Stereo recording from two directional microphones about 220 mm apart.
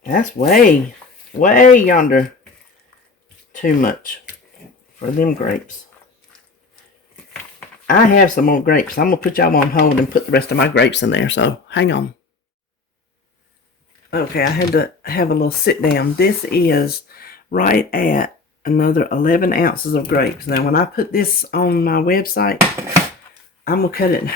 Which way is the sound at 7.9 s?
40° left (ahead or behind).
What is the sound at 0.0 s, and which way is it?
Speech, 40° left (ahead or behind).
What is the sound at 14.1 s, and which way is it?
Speech, 45° left (ahead or behind).